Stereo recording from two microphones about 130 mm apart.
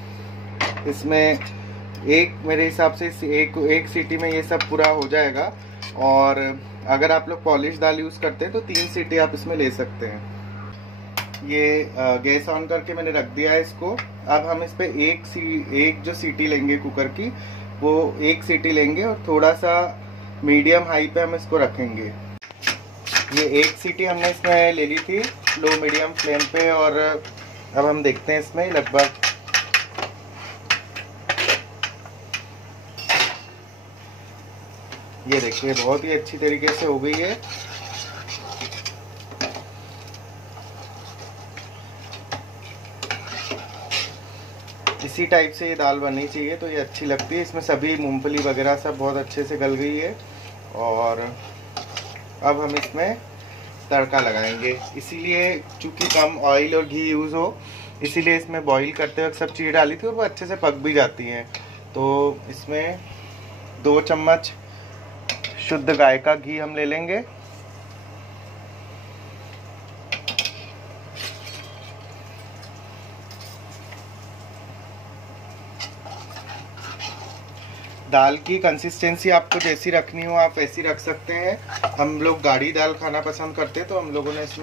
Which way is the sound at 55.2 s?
75° right (ahead or behind).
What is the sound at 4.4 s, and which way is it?
Speech, 40° right (ahead or behind).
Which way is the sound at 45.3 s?
35° right (ahead or behind).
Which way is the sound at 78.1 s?
50° right (ahead or behind).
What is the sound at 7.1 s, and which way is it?
Speech, 50° right (ahead or behind).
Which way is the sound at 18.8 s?
45° right (ahead or behind).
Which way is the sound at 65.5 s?
20° left (ahead or behind).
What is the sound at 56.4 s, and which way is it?
Speech, 55° right (ahead or behind).